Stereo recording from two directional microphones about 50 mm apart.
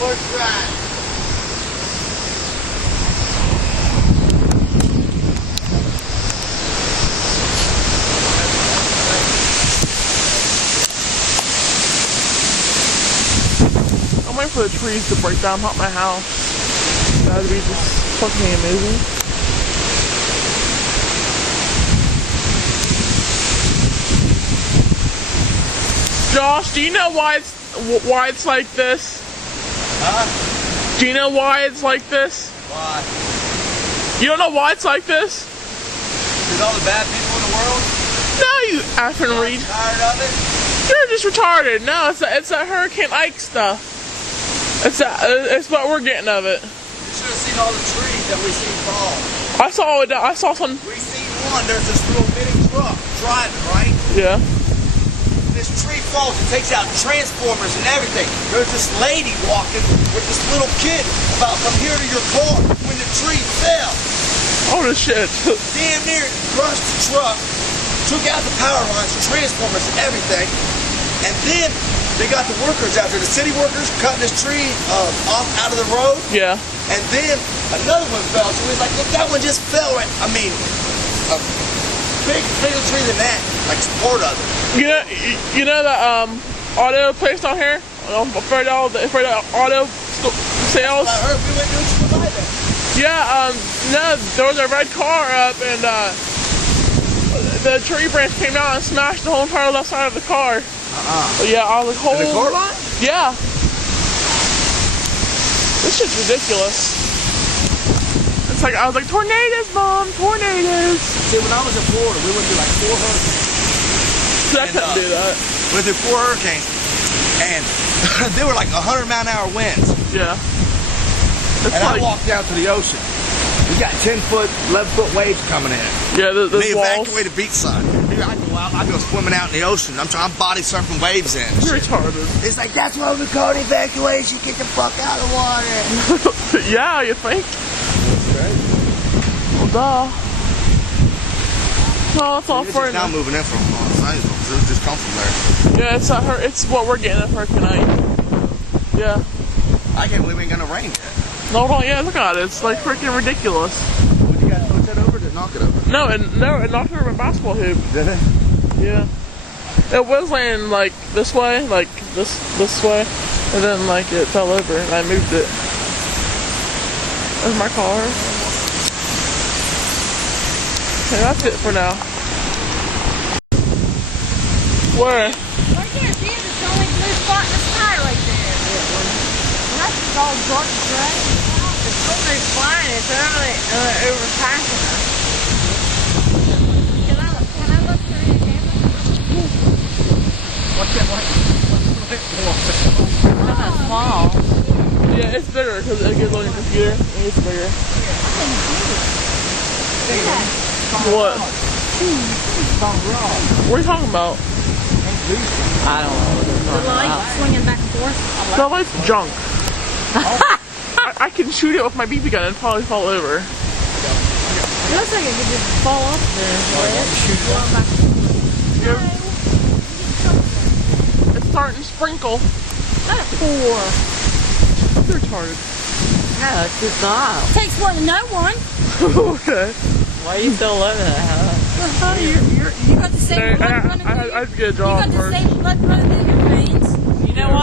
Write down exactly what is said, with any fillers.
Horse ride. I'm waiting for the trees to break down, haunt my house. That would be just fucking amazing. Josh, do you know why it's why it's like this? Huh? Do you know why it's like this? Why? You don't know why it's like this? Because all the bad people in the world? No, you effing read. Tired of it? You're just retarded. No, it's a, it's a Hurricane Ike stuff. It's a, it's what we're getting of it. You should have seen all the trees that we seen fall. I saw it. I saw some. We seen one. There's this little mini truck driving, right? Yeah. This tree falls and takes out transformers and everything. There's this lady walking with this little kid about from here to your car when the tree fell. Oh, the shit. Damn near crushed the truck, took out the power lines, transformers and everything. And then they got the workers out there, the city workers cutting this tree uh, off out of the road. Yeah. And then another one fell. So it was like, look, that one just fell right. I mean, a big, bigger tree than that, like support of it. You know, you know the um, auto place down here? Afraid of the afraid of auto sales. I heard we went to buy them. Yeah, um, no, there was a red car up, and uh, the tree branch came down and smashed the whole entire left side of the car. Uh-uh. Yeah, I was like, whole. The car line? Yeah. This shit's ridiculous. It's like I was like, tornadoes, mom, tornadoes. See, when I was in Florida, we went through like four hurricanes. I couldn't uh, do that. We went through four hurricanes, and they were like a hundred mile an hour winds. Yeah. It's and like, I walked down to the ocean. We got ten foot, eleven foot waves coming in. Yeah, the, the they walls. Evacuated beachside. Here I go out, I go swimming out in the ocean. I'm trying, I'm body surfing waves in. You're retarded. It's like, that's why we call it evacuation. Get the fuck out of the water. Yeah, you think? Right. Well, duh. No, it's all for now moving in from Los Angeles. It was just come from there. Yeah, it's uh, her. It's what we're getting at Hurricane Ike. Yeah. I can't believe we ain't gonna rain yet. No, no, yeah, look at it. It's like freaking ridiculous. Would you guys push that over to knock it over? No, and no, it knocked over a basketball hoop. Did it? Yeah. It was laying like this way, like this this way, and then like it fell over, and I moved it. There's my car. Okay, that's it for now. Where? Right there, see, there's the only blue spot in the sky right there. The rest is all dark gray. The filter's flying, it's early, uh, overpassing us. Can I, can I look through your camera? What's that like? What's the light for? It's small. Yeah, it's bigger because it gets on your computer. It's bigger. Yeah. What? What are you talking about? I don't know what they're talking the light about. Swinging back and forth. The light's junk. I, I can shoot it with my B B gun and probably fall over. It looks like it could just fall up there. Yeah. It's starting to sprinkle. Let it pour. You're retarded. No, it's just not. It takes one to know one. Okay. Why are you still living in that house? Well, you're, you're, you got the same blood running through your veins. You got the same blood running through your veins. You know what?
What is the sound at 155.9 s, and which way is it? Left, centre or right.
Speech, centre.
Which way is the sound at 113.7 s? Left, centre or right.
Centre.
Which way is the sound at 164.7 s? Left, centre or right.
Left.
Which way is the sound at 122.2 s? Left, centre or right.
Right.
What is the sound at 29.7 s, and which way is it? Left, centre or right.
Ocean, centre.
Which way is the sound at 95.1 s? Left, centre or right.
Centre.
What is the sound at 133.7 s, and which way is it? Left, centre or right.
Speech, left.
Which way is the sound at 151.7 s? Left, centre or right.
Centre.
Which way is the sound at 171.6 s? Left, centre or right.
Left.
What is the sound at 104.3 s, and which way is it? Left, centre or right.
Pink noise, centre.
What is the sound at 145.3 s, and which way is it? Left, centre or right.
Speech, centre.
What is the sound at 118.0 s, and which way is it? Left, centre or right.
Speech, centre.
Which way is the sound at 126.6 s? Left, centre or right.
Centre.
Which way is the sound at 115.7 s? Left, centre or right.
Centre.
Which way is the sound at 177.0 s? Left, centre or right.
Centre.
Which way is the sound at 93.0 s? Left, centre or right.
Left.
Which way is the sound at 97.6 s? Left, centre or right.
Left.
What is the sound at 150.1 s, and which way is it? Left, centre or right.
Speech, left.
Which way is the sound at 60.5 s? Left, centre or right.
Centre.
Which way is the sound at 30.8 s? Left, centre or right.
Centre.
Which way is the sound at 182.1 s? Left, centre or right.
Centre.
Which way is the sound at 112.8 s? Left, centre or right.
Centre.